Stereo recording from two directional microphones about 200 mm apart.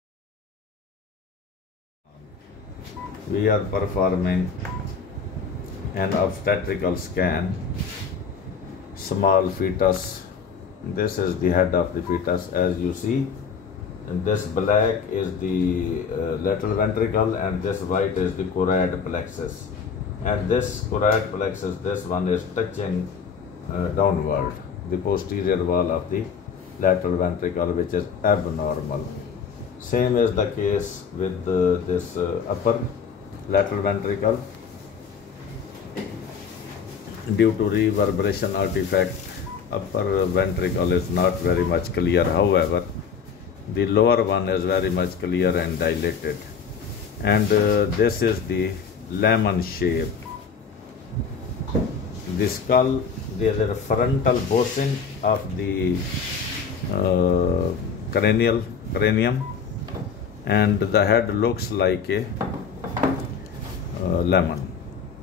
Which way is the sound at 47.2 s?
55° left (ahead or behind).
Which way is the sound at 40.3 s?
60° left (ahead or behind).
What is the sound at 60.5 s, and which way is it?
Speech, 55° left (ahead or behind).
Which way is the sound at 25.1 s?
45° left (ahead or behind).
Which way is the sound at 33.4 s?
45° left (ahead or behind).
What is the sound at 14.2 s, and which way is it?
A man's voice, 40° left (ahead or behind).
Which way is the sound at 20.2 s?
40° left (ahead or behind).